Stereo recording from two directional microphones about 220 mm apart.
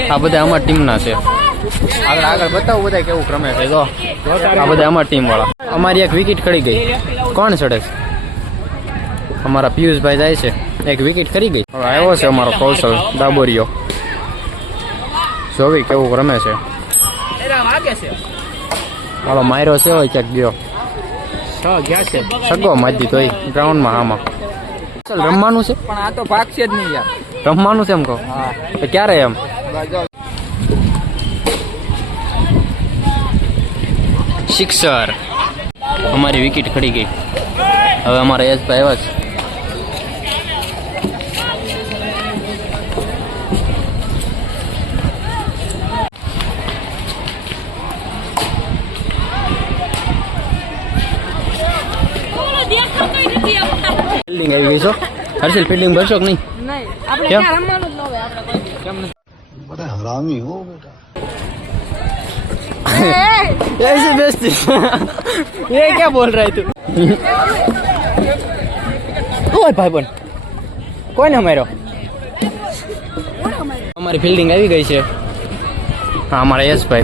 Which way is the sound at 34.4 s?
Centre (ahead or behind).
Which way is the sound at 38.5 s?
15° right (ahead or behind).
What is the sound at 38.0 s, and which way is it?
Speech, centre (ahead or behind).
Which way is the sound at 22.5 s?
15° right (ahead or behind).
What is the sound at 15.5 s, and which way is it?
Speech, 15° right (ahead or behind).